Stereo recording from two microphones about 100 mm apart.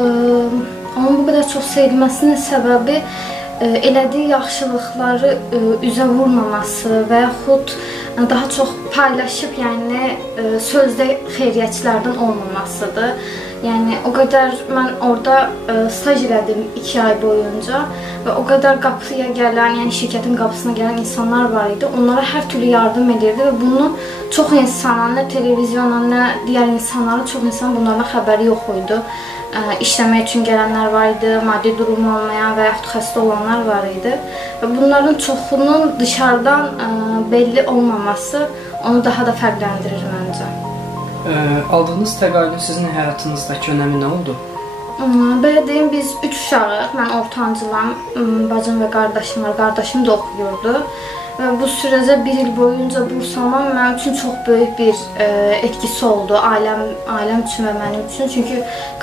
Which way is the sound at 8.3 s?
Centre (ahead or behind).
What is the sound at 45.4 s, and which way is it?
Speech, 5° left (ahead or behind).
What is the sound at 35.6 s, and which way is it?
Speech, centre (ahead or behind).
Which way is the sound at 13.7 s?
Centre (ahead or behind).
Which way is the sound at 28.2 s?
Centre (ahead or behind).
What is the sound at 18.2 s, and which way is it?
A woman's voice, 5° left (ahead or behind).